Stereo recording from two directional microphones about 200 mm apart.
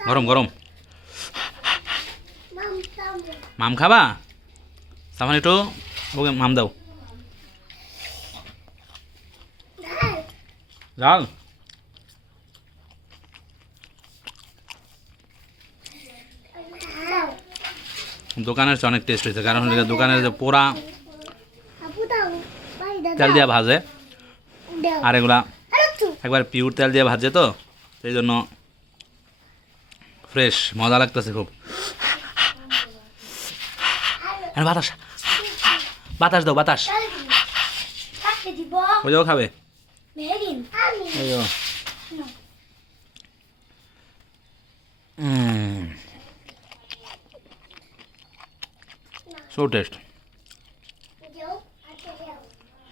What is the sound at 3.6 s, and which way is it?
Speech, 5° right (ahead or behind).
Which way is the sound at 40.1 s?
20° right (ahead or behind).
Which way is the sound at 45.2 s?
10° right (ahead or behind).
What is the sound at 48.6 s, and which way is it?
Chewing, 10° right (ahead or behind).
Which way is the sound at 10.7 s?
20° right (ahead or behind).